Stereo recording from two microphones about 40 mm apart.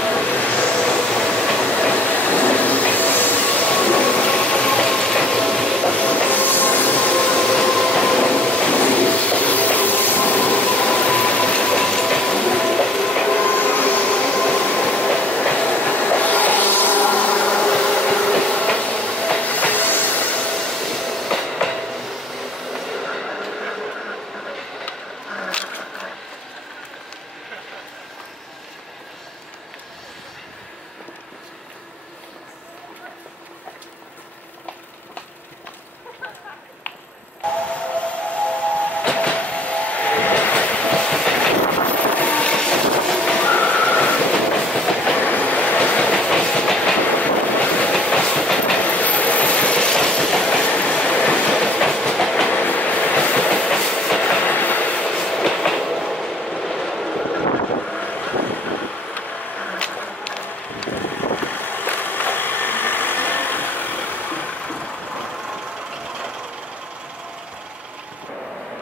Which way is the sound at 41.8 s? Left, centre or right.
Left.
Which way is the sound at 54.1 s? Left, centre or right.
Left.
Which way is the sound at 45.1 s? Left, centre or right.
Left.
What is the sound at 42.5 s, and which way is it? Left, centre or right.
Train, left.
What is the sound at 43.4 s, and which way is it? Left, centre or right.
Train, left.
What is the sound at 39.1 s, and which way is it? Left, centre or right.
Train, left.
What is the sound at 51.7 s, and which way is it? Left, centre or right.
Train, centre.